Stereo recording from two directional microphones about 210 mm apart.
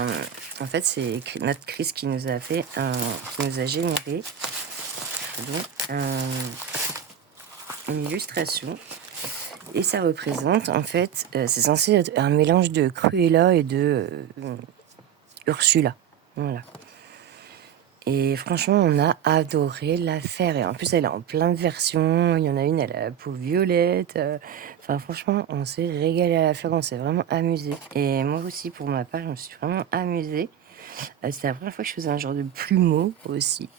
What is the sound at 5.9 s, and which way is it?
Speech, 50° right (ahead or behind).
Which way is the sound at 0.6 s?
55° right (ahead or behind).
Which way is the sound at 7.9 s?
50° right (ahead or behind).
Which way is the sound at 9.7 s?
50° right (ahead or behind).